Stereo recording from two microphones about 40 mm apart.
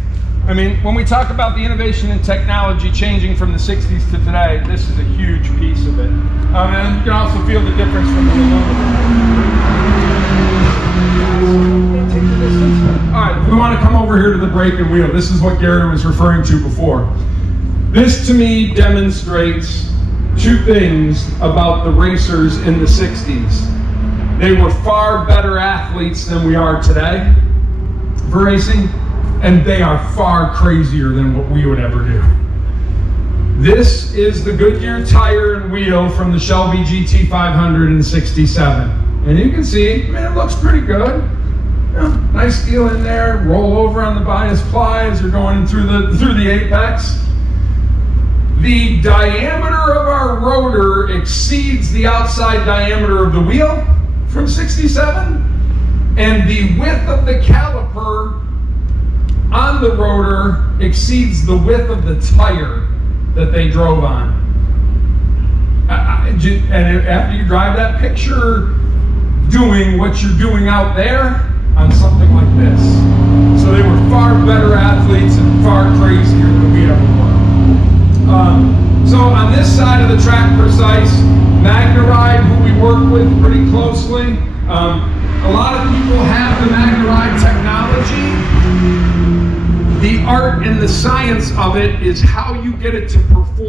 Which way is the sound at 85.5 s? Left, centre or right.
Left.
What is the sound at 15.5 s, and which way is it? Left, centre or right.
A man's voice, left.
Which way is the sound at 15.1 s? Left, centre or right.
Centre.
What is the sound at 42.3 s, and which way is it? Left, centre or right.
A man's voice, left.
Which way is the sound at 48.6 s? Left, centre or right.
Left.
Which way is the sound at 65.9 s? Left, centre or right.
Left.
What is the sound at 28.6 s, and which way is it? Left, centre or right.
A man's voice, left.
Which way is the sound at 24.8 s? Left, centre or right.
Centre.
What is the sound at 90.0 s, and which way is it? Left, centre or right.
A man's voice, centre.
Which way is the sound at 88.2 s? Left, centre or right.
Left.